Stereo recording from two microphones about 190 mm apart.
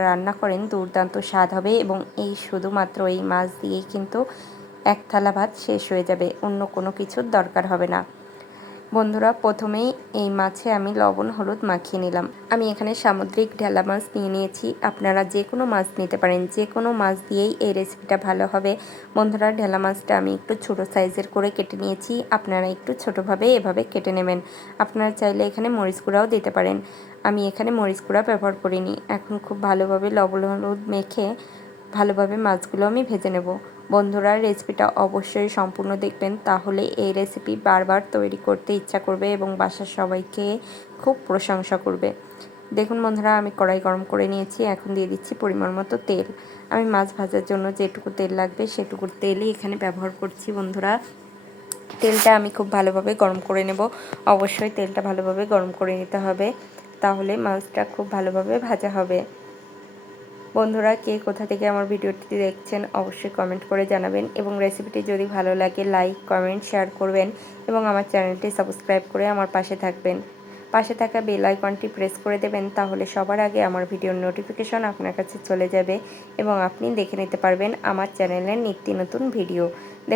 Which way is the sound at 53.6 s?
Centre (ahead or behind).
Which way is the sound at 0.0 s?
15° left (ahead or behind).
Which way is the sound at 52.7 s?
15° left (ahead or behind).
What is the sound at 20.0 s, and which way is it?
A woman's voice, 20° left (ahead or behind).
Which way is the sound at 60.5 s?
10° left (ahead or behind).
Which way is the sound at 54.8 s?
10° left (ahead or behind).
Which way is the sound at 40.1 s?
20° left (ahead or behind).